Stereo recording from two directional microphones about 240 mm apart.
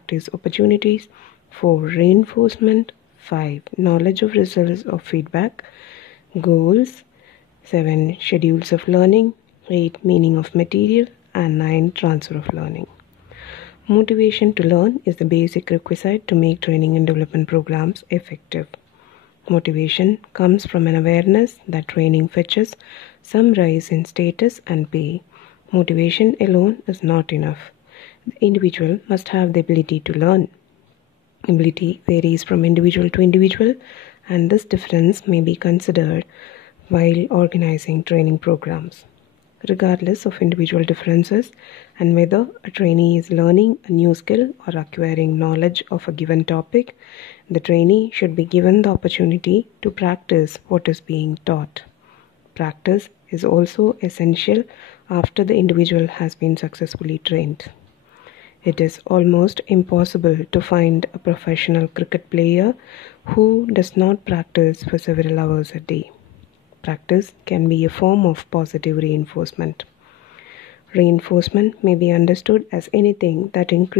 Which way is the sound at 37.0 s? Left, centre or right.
Left.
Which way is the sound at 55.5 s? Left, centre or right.
Left.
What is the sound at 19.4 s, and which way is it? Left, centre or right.
Speech, left.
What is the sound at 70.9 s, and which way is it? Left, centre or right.
Speech, left.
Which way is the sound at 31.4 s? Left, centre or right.
Left.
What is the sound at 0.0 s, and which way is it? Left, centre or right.
Speech, left.